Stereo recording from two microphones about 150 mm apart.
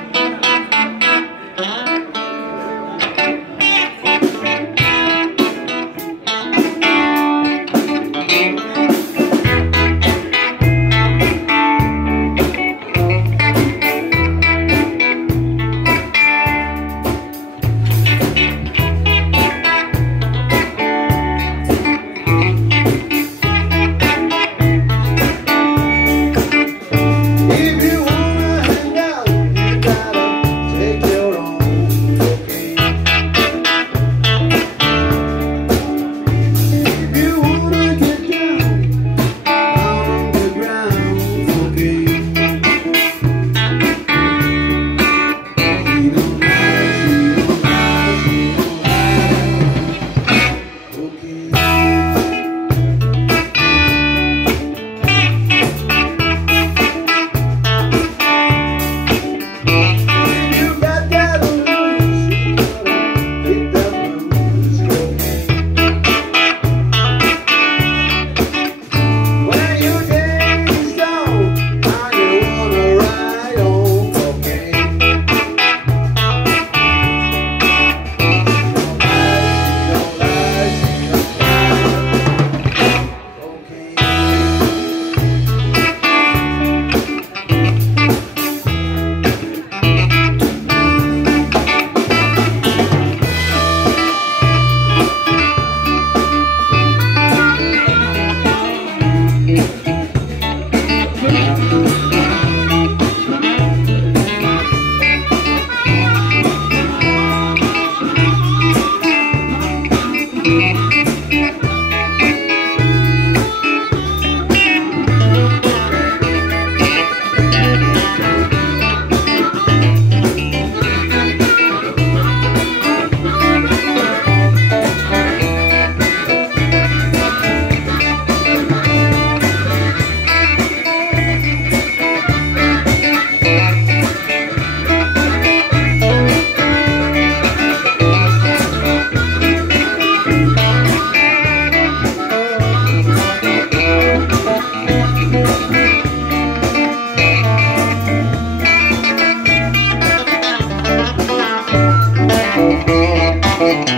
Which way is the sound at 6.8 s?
Centre (ahead or behind).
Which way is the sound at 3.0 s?
30° right (ahead or behind).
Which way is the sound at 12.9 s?
25° right (ahead or behind).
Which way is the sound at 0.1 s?
30° right (ahead or behind).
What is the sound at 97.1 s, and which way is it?
Music, 20° right (ahead or behind).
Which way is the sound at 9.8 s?
30° right (ahead or behind).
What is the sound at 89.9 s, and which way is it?
Music, 5° left (ahead or behind).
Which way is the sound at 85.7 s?
10° left (ahead or behind).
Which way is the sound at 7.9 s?
35° left (ahead or behind).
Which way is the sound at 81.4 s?
5° left (ahead or behind).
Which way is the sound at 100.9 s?
75° right (ahead or behind).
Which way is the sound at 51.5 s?
15° left (ahead or behind).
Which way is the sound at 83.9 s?
5° left (ahead or behind).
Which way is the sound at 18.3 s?
35° right (ahead or behind).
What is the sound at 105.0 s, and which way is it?
Music, 65° right (ahead or behind).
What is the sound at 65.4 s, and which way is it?
Music, 10° left (ahead or behind).